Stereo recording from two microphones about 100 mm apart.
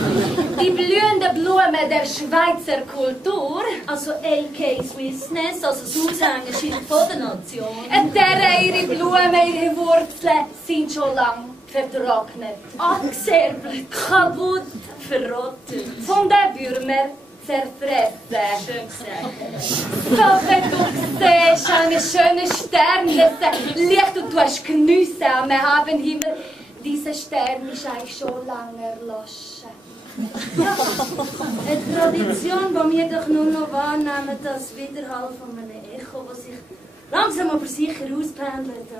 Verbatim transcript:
Die blühenden Blumen der Schweizer Kultur, also A K Swissness, also das Aushängeschild von der Nation. Deren ihre Blumen, ihre Wurzeln sind schon lange vertrocknet, angesäbelt, kaputt, verrottet, von den Würmern zerfressen. Schön gesagt. So, wenn du siehst, eine schöne Sterne, Licht und du hast Genüsse am Abendhimmel, dieser Stern ist eigentlich schon lange erloschen. Ja, eine Tradition, die wir doch nur noch wahrnehmen, das Widerhall von einem Echo, das sich langsam aber sicher auspendelt.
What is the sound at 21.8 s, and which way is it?
A woman's voice, centre (ahead or behind).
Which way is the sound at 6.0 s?
55° right (ahead or behind).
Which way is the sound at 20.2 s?
Centre (ahead or behind).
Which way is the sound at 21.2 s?
Centre (ahead or behind).